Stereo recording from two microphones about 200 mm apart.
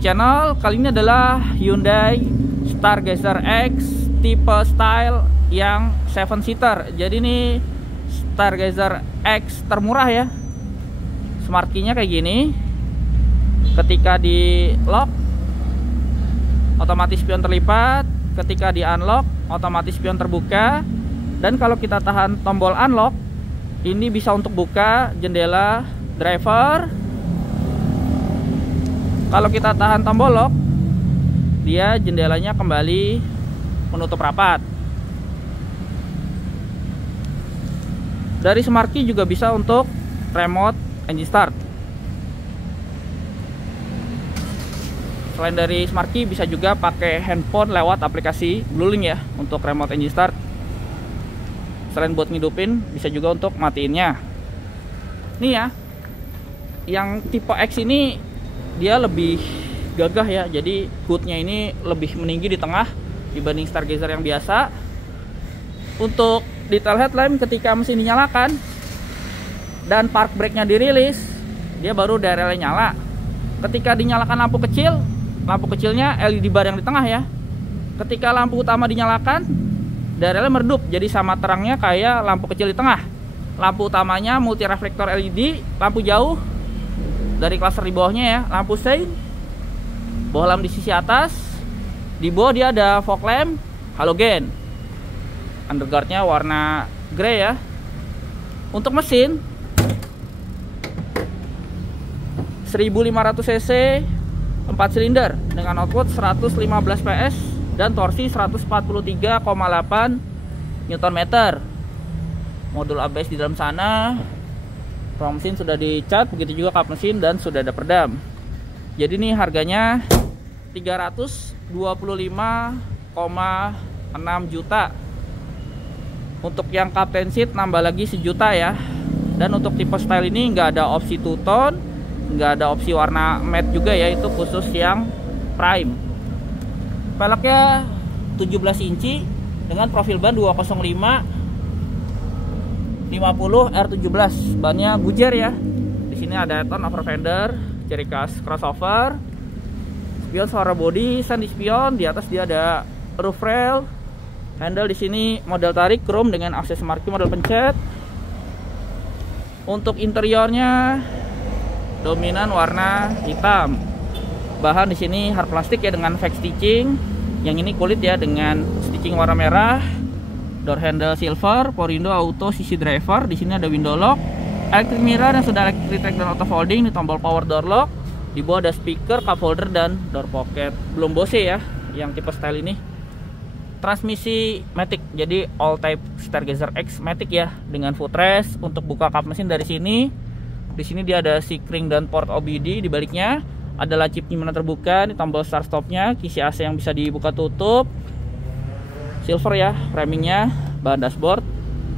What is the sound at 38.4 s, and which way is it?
Speech, centre (ahead or behind).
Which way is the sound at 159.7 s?
Centre (ahead or behind).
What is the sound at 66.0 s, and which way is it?
Speech, centre (ahead or behind).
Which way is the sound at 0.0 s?
Centre (ahead or behind).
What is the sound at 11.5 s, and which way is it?
Speech, 5° left (ahead or behind).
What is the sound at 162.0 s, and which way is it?
Speech, centre (ahead or behind).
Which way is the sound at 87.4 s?
5° right (ahead or behind).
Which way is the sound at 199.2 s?
5° left (ahead or behind).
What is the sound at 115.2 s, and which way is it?
Speech, 15° right (ahead or behind).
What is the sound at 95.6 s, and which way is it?
Speech, centre (ahead or behind).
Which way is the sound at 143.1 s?
35° left (ahead or behind).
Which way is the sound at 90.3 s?
5° right (ahead or behind).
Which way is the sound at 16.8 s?
Centre (ahead or behind).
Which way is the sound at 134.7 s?
10° left (ahead or behind).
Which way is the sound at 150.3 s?
15° left (ahead or behind).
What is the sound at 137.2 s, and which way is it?
Speech, 15° left (ahead or behind).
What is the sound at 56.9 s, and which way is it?
Speech, centre (ahead or behind).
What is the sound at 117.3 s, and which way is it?
Speech, 5° right (ahead or behind).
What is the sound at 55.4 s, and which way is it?
Speech, 5° right (ahead or behind).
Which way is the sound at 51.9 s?
5° left (ahead or behind).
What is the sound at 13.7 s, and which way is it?
Speech, 5° left (ahead or behind).